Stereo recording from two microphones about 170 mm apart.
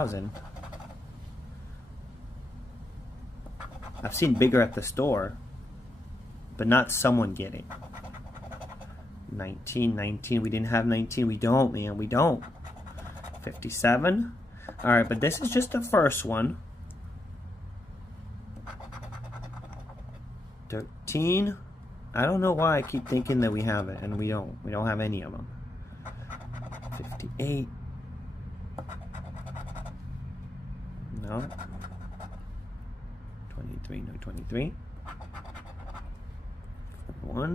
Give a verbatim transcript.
I've seen bigger at the store, but not someone get it. nineteen, nineteen, we didn't have nineteen, we don't, man, we don't. fifty-seven, alright, but this is just the first one. thirteen, I don't know why I keep thinking that we have it, and we don't, we don't have any of them. fifty-eight, no. twenty-three, no, twenty-three. One.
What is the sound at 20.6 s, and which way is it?
Speech, 15° left (ahead or behind).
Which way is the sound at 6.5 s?
15° left (ahead or behind).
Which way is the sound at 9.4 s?
15° left (ahead or behind).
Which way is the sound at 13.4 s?
15° left (ahead or behind).